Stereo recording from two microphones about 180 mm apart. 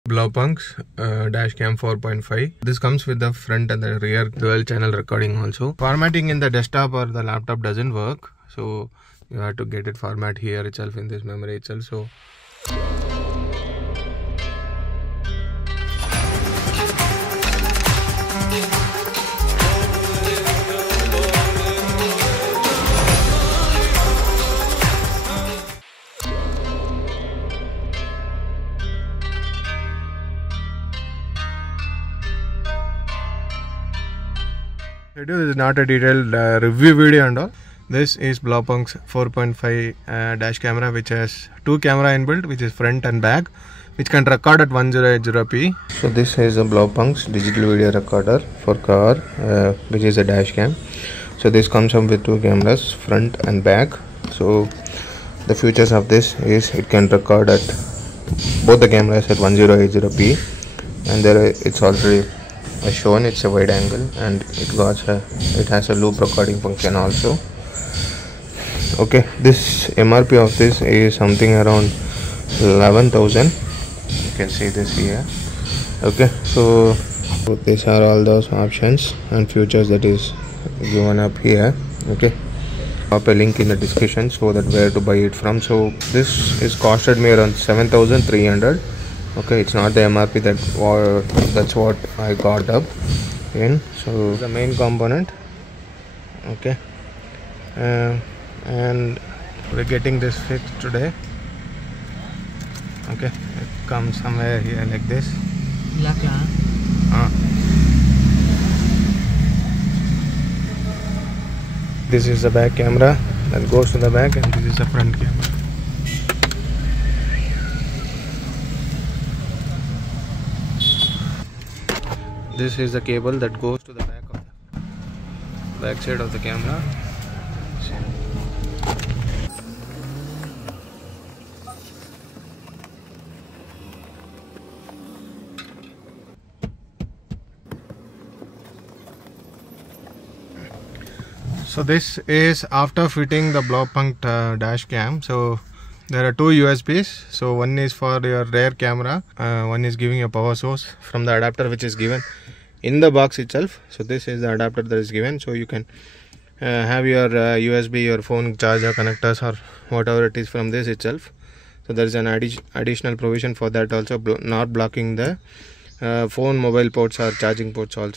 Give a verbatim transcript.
Blaupunkt uh, dash cam four point five. This comes with the front and the rear dual channel recording also. Formatting in the desktop or the laptop doesn't work, so you have to get it format here itself in this memory itself. So this is not a detailed uh, review video and all. This is Blaupunkt four point five uh, dash camera, which has two camera inbuilt, which is front and back, which can record at ten eighty p. So this is a Blaupunkt digital video recorder for car, uh, which is a dash cam. So this comes up with two cameras, front and back. So the features of this is it can record at both the cameras at ten eighty p, and there it's already as shown, it's a wide angle, and it got a, it has a loop recording function also. Okay, this M R P of this is something around eleven thousand. You can see this here. Okay, so, so these are all those options and features that is given up here. Okay, I'll put a link in the description so that where to buy it from. So this is costed me around seven thousand three hundred. Okay, it's not the M R P that or that's what I got up in. So the main component. Okay, uh, and we're getting this fixed today. Okay, it comes somewhere here like this. Uh. This is the back camera that goes to the back, and this is the front camera. This is the cable that goes to the back of the back side of the camera. So this is after fitting the Blaupunkt uh, dash cam. So there are two U S Bs. So one is for your rear camera, uh, one is giving a power source from the adapter which is given in the box itself. So this is the adapter that is given, so you can uh, have your uh, U S B, your phone charger connectors or whatever it is from this itself. So there is an addi additional provision for that also, blo not blocking the uh, phone mobile ports or charging ports also.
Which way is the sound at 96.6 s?
5° left (ahead or behind).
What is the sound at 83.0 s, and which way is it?
Speech, 10° left (ahead or behind).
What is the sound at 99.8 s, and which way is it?
Speech, 5° left (ahead or behind).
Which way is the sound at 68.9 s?
10° left (ahead or behind).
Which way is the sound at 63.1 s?
5° left (ahead or behind).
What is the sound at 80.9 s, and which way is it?
Speech, 20° left (ahead or behind).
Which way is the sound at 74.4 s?
5° right (ahead or behind).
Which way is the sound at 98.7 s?
25° left (ahead or behind).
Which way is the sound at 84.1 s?
10° left (ahead or behind).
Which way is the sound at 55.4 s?
20° left (ahead or behind).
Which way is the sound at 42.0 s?
5° left (ahead or behind).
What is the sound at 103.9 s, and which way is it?
Speech, centre (ahead or behind).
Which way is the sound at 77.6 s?
45° left (ahead or behind).